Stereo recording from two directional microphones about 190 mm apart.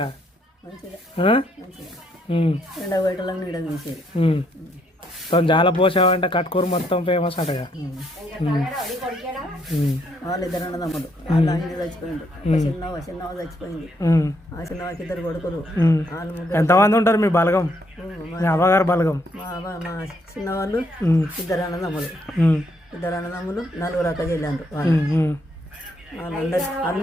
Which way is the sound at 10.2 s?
20° left (ahead or behind).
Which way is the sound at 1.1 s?
30° left (ahead or behind).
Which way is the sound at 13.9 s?
15° left (ahead or behind).